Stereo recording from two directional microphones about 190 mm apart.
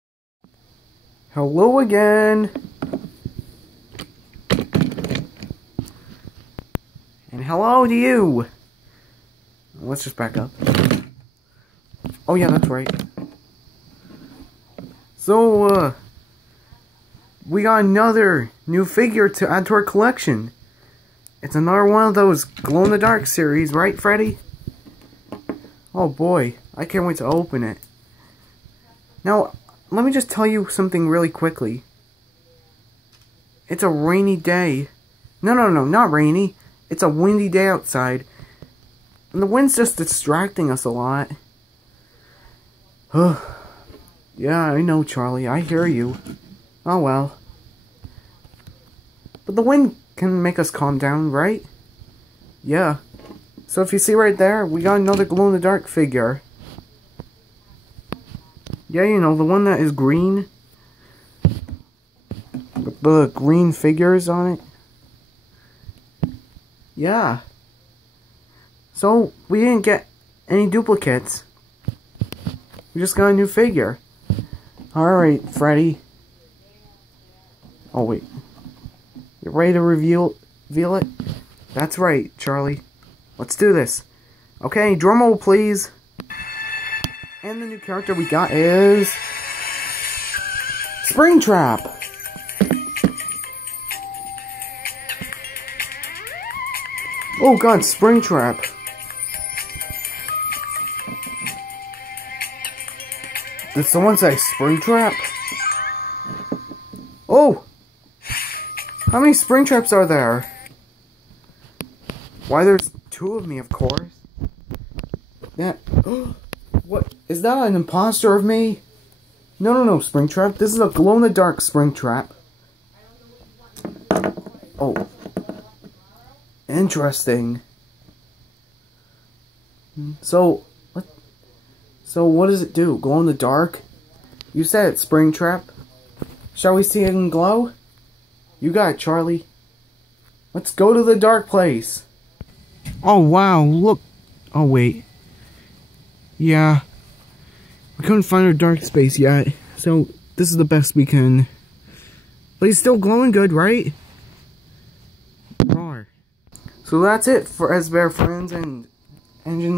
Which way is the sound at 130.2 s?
15° left (ahead or behind).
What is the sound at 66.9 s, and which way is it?
Speech, 25° left (ahead or behind).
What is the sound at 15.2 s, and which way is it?
Speech, 5° left (ahead or behind).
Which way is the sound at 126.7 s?
15° left (ahead or behind).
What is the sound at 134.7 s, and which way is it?
Speech, 10° left (ahead or behind).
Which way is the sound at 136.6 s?
15° left (ahead or behind).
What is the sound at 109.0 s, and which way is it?
Speech, 10° left (ahead or behind).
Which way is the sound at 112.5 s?
5° left (ahead or behind).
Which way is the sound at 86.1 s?
50° left (ahead or behind).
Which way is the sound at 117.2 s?
10° left (ahead or behind).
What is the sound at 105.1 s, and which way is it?
Music, 50° left (ahead or behind).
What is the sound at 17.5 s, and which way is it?
Speech, 5° right (ahead or behind).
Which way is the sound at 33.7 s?
10° right (ahead or behind).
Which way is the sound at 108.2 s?
50° left (ahead or behind).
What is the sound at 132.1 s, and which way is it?
Speech, 20° left (ahead or behind).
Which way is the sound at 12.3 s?
10° left (ahead or behind).